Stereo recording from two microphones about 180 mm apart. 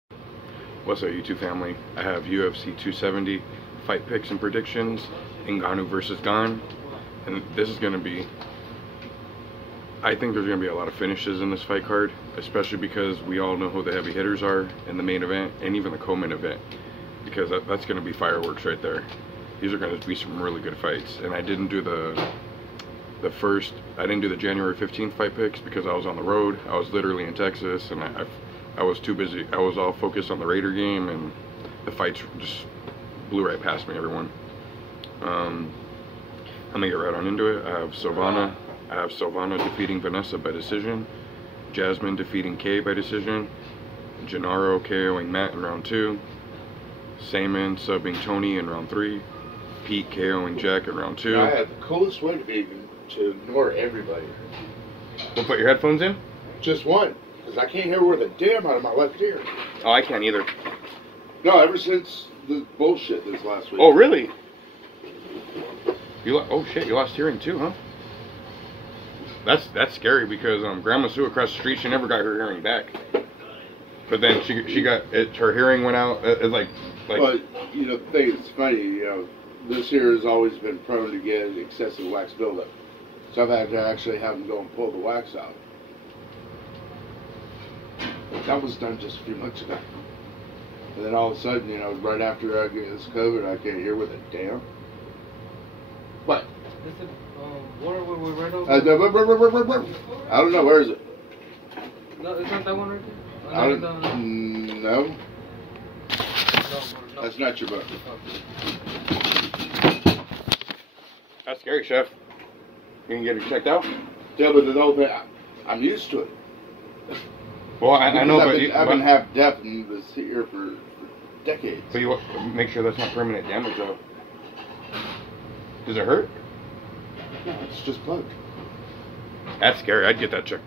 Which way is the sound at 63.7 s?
5° right (ahead or behind).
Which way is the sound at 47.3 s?
Centre (ahead or behind).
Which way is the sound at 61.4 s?
35° right (ahead or behind).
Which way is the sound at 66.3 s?
5° right (ahead or behind).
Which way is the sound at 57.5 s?
35° right (ahead or behind).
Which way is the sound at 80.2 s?
35° right (ahead or behind).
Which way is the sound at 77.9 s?
35° right (ahead or behind).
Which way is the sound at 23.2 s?
Centre (ahead or behind).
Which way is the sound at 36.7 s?
Centre (ahead or behind).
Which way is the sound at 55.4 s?
5° right (ahead or behind).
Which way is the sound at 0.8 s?
Centre (ahead or behind).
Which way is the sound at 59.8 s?
Centre (ahead or behind).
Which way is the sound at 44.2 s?
Centre (ahead or behind).